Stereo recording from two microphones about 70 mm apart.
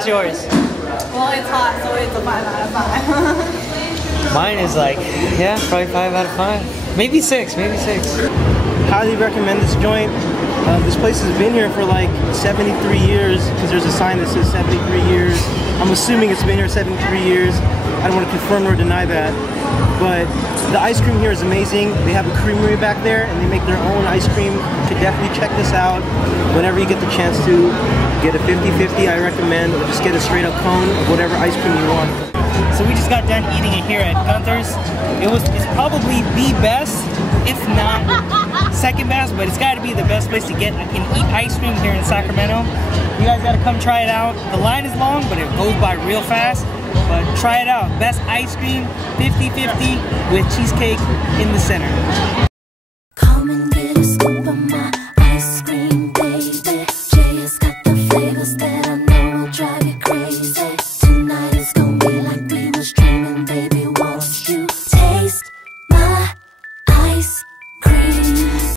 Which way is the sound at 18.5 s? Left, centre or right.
Centre.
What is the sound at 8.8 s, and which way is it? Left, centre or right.
Speech, centre.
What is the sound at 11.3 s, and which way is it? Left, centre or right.
Speech, centre.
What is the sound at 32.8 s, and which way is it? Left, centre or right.
Speech, centre.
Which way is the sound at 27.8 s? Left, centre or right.
Centre.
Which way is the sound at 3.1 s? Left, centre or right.
Centre.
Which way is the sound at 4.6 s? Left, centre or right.
Centre.